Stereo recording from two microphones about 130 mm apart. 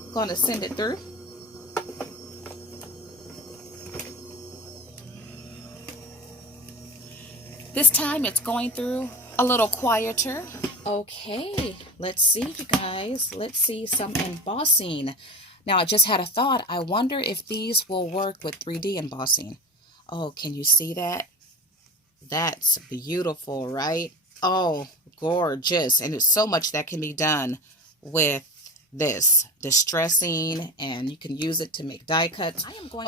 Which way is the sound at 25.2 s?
35° left (ahead or behind).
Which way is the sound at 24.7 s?
90° left.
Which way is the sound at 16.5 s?
40° left (ahead or behind).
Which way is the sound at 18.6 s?
40° left (ahead or behind).